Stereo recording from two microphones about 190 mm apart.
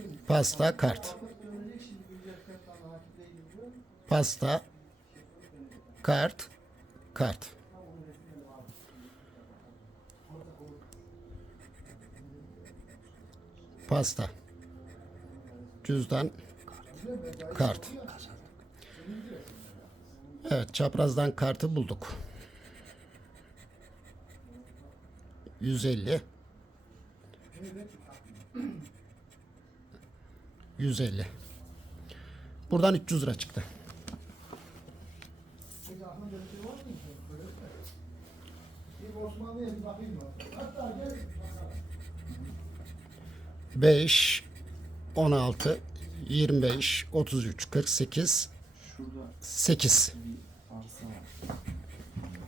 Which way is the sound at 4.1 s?
Centre (ahead or behind).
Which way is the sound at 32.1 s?
Centre (ahead or behind).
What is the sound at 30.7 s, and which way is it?
Speech, centre (ahead or behind).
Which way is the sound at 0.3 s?
Centre (ahead or behind).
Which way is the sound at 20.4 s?
Centre (ahead or behind).